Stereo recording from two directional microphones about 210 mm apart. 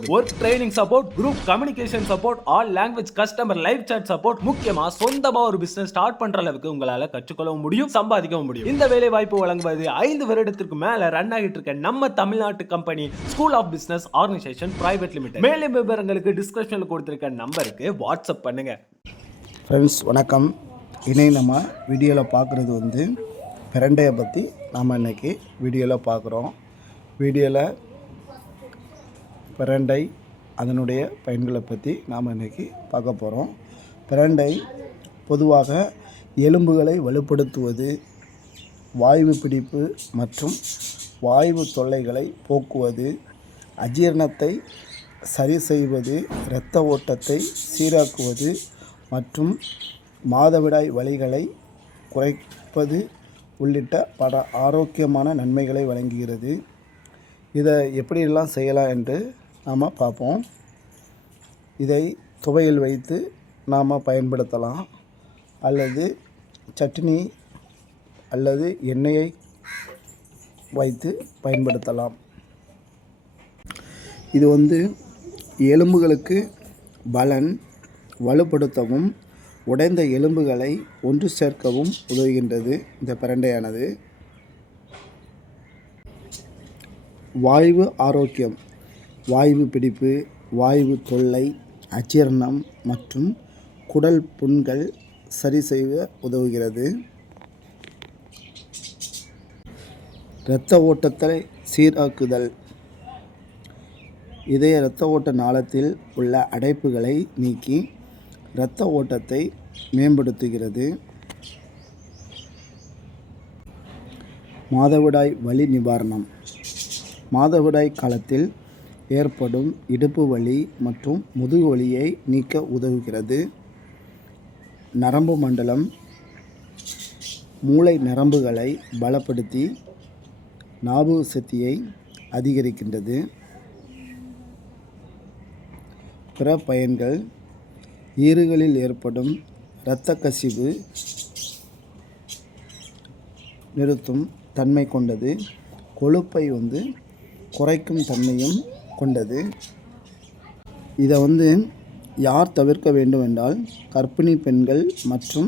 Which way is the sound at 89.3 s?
60° left (ahead or behind).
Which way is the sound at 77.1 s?
60° left (ahead or behind).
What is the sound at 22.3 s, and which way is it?
Speech, 45° left (ahead or behind).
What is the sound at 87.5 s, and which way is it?
Speech, 60° left (ahead or behind).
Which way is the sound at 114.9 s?
20° left (ahead or behind).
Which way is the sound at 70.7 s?
25° left (ahead or behind).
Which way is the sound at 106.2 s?
20° left (ahead or behind).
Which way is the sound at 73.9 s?
50° left (ahead or behind).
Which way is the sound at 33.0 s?
35° left (ahead or behind).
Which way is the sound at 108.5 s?
25° left (ahead or behind).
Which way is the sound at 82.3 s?
55° left (ahead or behind).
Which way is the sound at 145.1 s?
25° left (ahead or behind).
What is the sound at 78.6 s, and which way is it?
Speech, 65° left (ahead or behind).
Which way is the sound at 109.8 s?
20° left (ahead or behind).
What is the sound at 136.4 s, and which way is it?
Speech, 25° left (ahead or behind).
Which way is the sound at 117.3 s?
20° left (ahead or behind).